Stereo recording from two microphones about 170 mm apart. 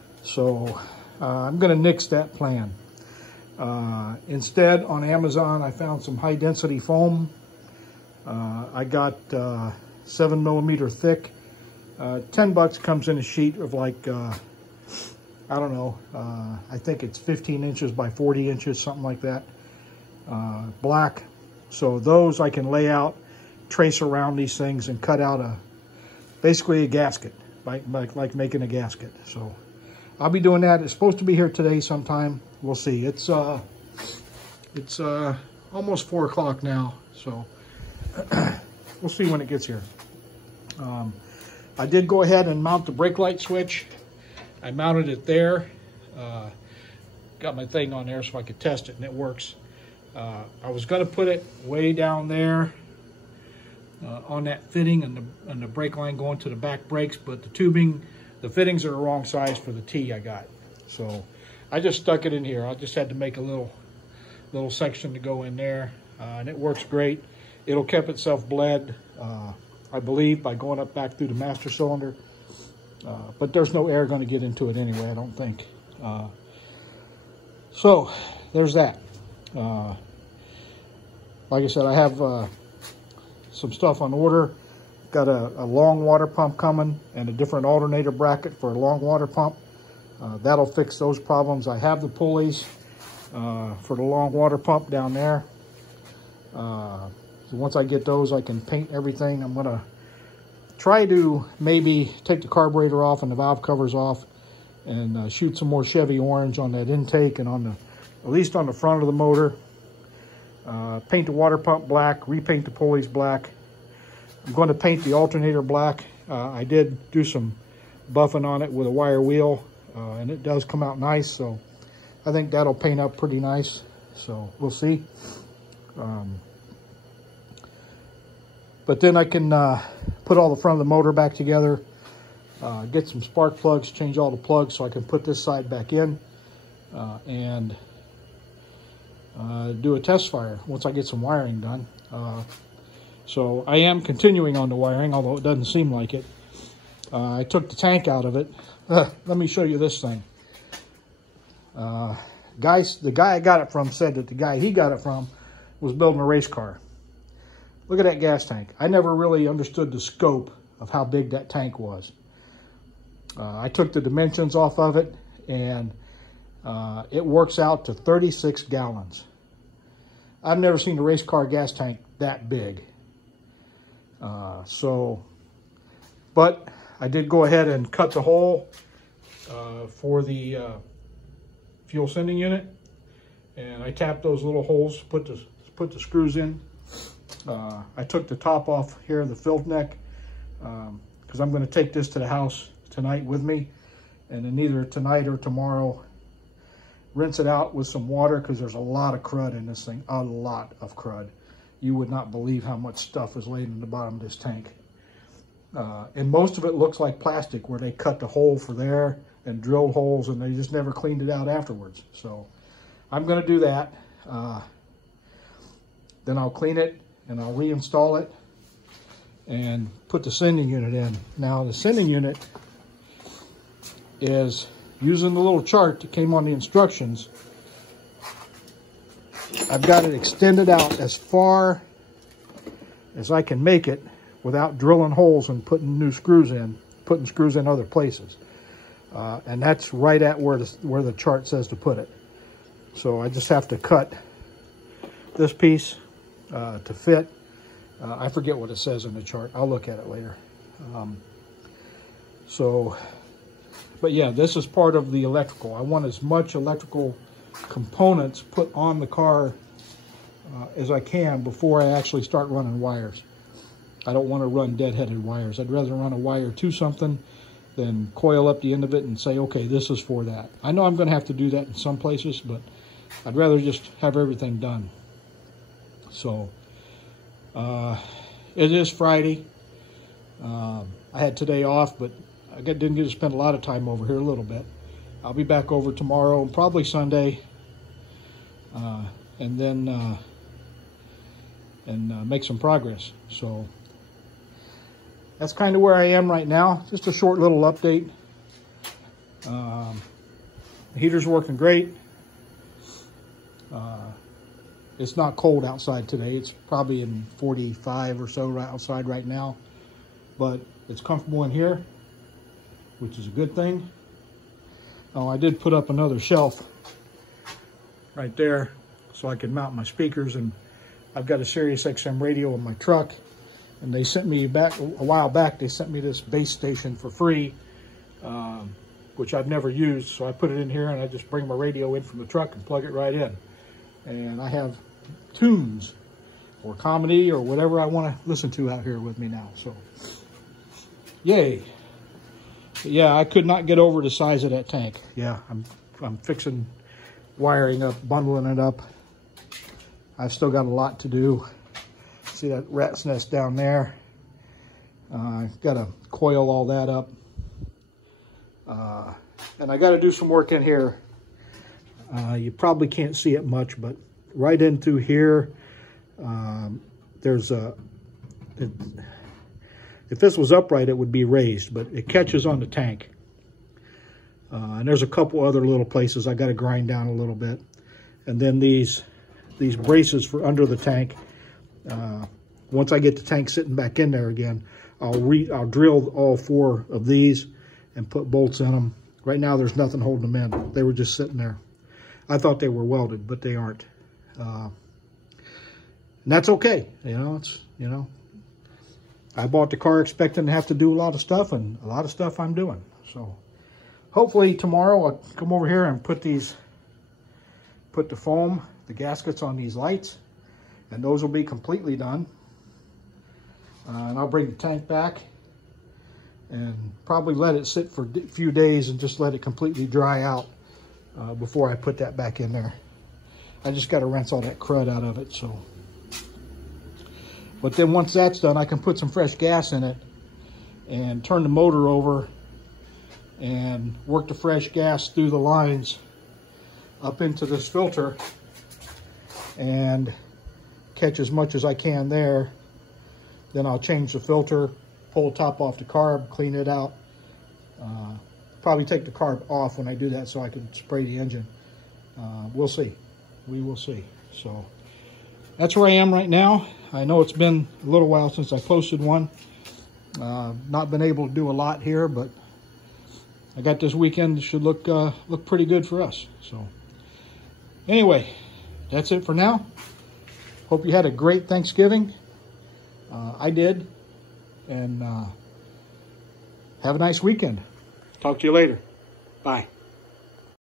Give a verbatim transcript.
So uh, I'm going to nix that plan. Uh, instead, on Amazon, I found some high-density foam. Uh, I got uh, seven millimeter thick. Uh, ten bucks comes in a sheet of like, uh, I don't know, uh, I think it's fifteen inches by forty inches, something like that. Uh, black. So those I can lay out, trace around these things, and cut out a, basically a gasket, like, like, like making a gasket. So I'll be doing that. It's supposed to be here today sometime. We'll see. It's uh, it's uh, almost four o'clock now, so we'll see when it gets here. Um, I did go ahead and mount the brake light switch. I mounted it there. Uh, got my thing on there so I could test it, and it works. Uh, I was going to put it way down there uh, on that fitting and the, and the brake line going to the back brakes, but the tubing, the fittings are the wrong size for the T I got. So I just stuck it in here. I just had to make a little little section to go in there, uh, and it works great. It'll keep itself bled, uh, I believe, by going up back through the master cylinder. Uh, but there's no air going to get into it anyway, I don't think. Uh, so there's that. Uh, like I said, I have uh, some stuff on order. Got a, a long water pump coming and a different alternator bracket for a long water pump. Uh, that'll fix those problems. I have the pulleys uh, for the long water pump down there. Uh, so once I get those, I can paint everything. I'm going to try to maybe take the carburetor off and the valve covers off and uh, shoot some more Chevy orange on that intake and on the, at least on the front of the motor. Uh, paint the water pump black, repaint the pulleys black. I'm going to paint the alternator black. Uh, I did do some buffing on it with a wire wheel, uh, and it does come out nice, so I think that'll paint up pretty nice. So we'll see. Um, but then I can uh, put all the front of the motor back together, uh, get some spark plugs, change all the plugs so I can put this side back in, uh, and uh, do a test fire once I get some wiring done. Uh, So I am continuing on the wiring, although it doesn't seem like it. Uh, I took the tank out of it. Uh, let me show you this thing. Uh, guys, the guy I got it from said that the guy he got it from was building a race car. Look at that gas tank. I never really understood the scope of how big that tank was. Uh, I took the dimensions off of it, and uh, it works out to thirty-six gallons. I've never seen a race car gas tank that big. Uh, so, but I did go ahead and cut the hole uh, for the uh, fuel sending unit, and I tapped those little holes, put the put the screws in. Uh, I took the top off here, the filled neck, because um, I'm going to take this to the house tonight with me, and then either tonight or tomorrow rinse it out with some water, because there's a lot of crud in this thing, a lot of crud. You would not believe how much stuff is laying in the bottom of this tank. Uh, and most of it looks like plastic, where they cut the hole for there and drilled holes, and they just never cleaned it out afterwards. So I'm going to do that. Uh, then I'll clean it, and I'll reinstall it and put the sending unit in. Now, the sending unit is using the little chart that came on the instructions. I've got it extended out as far as I can make it without drilling holes and putting new screws in, putting screws in other places. Uh, and that's right at where the, where the chart says to put it. So I just have to cut this piece uh, to fit. Uh, I forget what it says in the chart. I'll look at it later. Um, so, but yeah, this is part of the electrical. I want as much electrical components put on the car uh, as I can before I actually start running wires. I don't want to run dead-headed wires. I'd rather run a wire to something than coil up the end of it and say, okay, this is for that. I know I'm going to have to do that in some places, but I'd rather just have everything done. So, uh, it is Friday. Um, I had today off, but I didn't get to spend a lot of time over here, a little bit. I'll be back over tomorrow, probably Sunday, uh, and then uh, and uh, make some progress. So that's kind of where I am right now. Just a short little update. Um, the heater's working great. Uh, it's not cold outside today. It's probably in forty-five or so right outside right now, but it's comfortable in here, which is a good thing. Oh, I did put up another shelf right there so I could mount my speakers, and I've got a Sirius X M radio in my truck, and they sent me back a while back, they sent me this base station for free, um, which I've never used. So I put it in here, and I just bring my radio in from the truck and plug it right in. And I have tunes or comedy or whatever I want to listen to out here with me now. So, yay. But yeah, I could not get over the size of that tank. Yeah, I'm, I'm fixing, wiring up, bundling it up. I've still got a lot to do. See that rat's nest down there? Uh, I've got to coil all that up. Uh, and I got to do some work in here. Uh, you probably can't see it much, but right in through here, um, there's a... It, if this was upright, it would be raised, but it catches on the tank. Uh, and there's a couple other little places I got to grind down a little bit. And then these these braces for under the tank. Uh, once I get the tank sitting back in there again, I'll re I'll drill all four of these and put bolts in them. Right now, there's nothing holding them in. They were just sitting there. I thought they were welded, but they aren't. Uh, and that's okay. You know, it's you know. I bought the car expecting to have to do a lot of stuff, and a lot of stuff I'm doing. So hopefully tomorrow I'll come over here and put these, put the foam, the gaskets on these lights, and those will be completely done. Uh, and I'll bring the tank back and probably let it sit for a few days and just let it completely dry out uh, before I put that back in there. I just got to rinse all that crud out of it, so. But then once that's done, I can put some fresh gas in it and turn the motor over and work the fresh gas through the lines up into this filter and catch as much as I can there. Then I'll change the filter, pull the top off the carb, clean it out. Uh, probably take the carb off when I do that so I can spray the engine. Uh, we'll see. We will see. So that's where I am right now. I know it's been a little while since I posted one. Uh, not been able to do a lot here, but I got this weekend. Should look uh, look pretty good for us. So anyway, that's it for now. Hope you had a great Thanksgiving. Uh, I did. And uh, have a nice weekend. Talk to you later. Bye.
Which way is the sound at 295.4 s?
20° left (ahead or behind).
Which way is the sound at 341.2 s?
35° left (ahead or behind).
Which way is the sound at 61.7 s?
5° left (ahead or behind).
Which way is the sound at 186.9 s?
30° left (ahead or behind).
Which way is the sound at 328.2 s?
10° left (ahead or behind).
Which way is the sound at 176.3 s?
25° left (ahead or behind).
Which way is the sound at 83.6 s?
35° left (ahead or behind).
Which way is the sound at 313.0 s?
40° left (ahead or behind).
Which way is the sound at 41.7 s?
20° left (ahead or behind).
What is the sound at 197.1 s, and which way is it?
A man's voice, 20° left (ahead or behind).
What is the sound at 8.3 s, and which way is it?
Speech, 15° left (ahead or behind).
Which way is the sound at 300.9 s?
15° left (ahead or behind).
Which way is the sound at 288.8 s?
30° left (ahead or behind).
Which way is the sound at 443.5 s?
25° left (ahead or behind).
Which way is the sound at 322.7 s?
30° left (ahead or behind).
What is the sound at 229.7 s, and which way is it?
Speech, 20° left (ahead or behind).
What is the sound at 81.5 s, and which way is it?
Speech, 35° left (ahead or behind).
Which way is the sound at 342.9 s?
40° left (ahead or behind).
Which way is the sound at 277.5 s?
35° left (ahead or behind).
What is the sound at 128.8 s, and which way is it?
Speech, 25° left (ahead or behind).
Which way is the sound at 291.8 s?
30° left (ahead or behind).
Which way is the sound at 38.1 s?
20° left (ahead or behind).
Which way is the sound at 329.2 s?
15° left (ahead or behind).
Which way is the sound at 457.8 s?
45° left (ahead or behind).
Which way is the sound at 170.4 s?
25° left (ahead or behind).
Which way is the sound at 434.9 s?
30° left (ahead or behind).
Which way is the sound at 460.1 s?
25° left (ahead or behind).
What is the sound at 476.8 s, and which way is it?
A man's voice, 25° left (ahead or behind).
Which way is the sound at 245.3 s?
15° left (ahead or behind).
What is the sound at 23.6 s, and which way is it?
Speech, 20° left (ahead or behind).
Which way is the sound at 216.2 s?
20° left (ahead or behind).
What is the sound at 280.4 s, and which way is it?
Speech, 30° left (ahead or behind).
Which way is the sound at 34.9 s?
Centre (ahead or behind).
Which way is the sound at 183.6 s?
10° left (ahead or behind).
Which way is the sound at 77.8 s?
35° left (ahead or behind).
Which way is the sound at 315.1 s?
30° left (ahead or behind).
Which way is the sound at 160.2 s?
35° left (ahead or behind).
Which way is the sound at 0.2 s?
30° left (ahead or behind).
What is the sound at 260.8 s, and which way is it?
Speech, 40° left (ahead or behind).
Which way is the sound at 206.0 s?
25° left (ahead or behind).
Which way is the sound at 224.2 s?
30° left (ahead or behind).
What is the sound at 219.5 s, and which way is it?
Speech, 30° left (ahead or behind).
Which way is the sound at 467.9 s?
40° left (ahead or behind).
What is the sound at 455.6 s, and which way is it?
Speech, 35° left (ahead or behind).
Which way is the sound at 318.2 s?
10° left (ahead or behind).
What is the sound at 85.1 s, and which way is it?
A man's voice, 15° left (ahead or behind).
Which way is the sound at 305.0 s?
30° left (ahead or behind).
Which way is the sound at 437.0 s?
20° left (ahead or behind).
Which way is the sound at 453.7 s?
40° left (ahead or behind).